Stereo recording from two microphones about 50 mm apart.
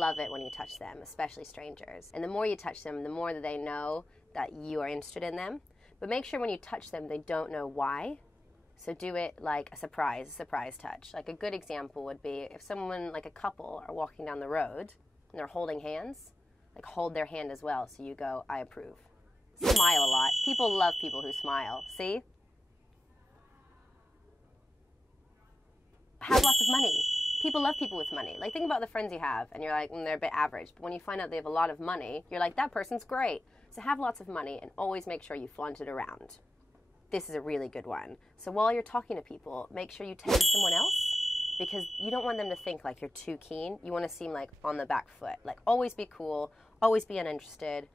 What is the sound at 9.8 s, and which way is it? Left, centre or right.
Speech, centre.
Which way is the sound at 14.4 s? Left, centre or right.
Left.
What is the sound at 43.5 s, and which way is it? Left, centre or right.
Speech, left.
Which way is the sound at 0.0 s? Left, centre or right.
Centre.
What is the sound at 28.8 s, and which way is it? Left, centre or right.
Speech, left.